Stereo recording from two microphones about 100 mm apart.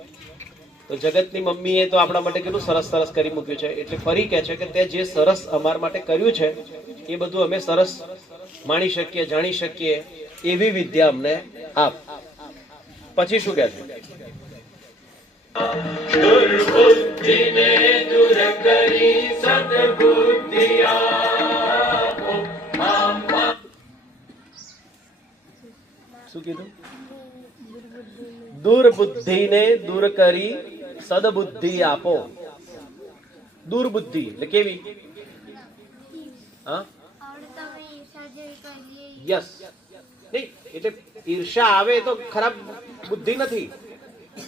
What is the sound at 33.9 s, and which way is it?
A man's voice, 25° left (ahead or behind).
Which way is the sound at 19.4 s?
20° left (ahead or behind).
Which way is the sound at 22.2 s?
25° left (ahead or behind).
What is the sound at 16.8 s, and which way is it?
Music, 25° left (ahead or behind).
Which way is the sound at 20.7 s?
20° left (ahead or behind).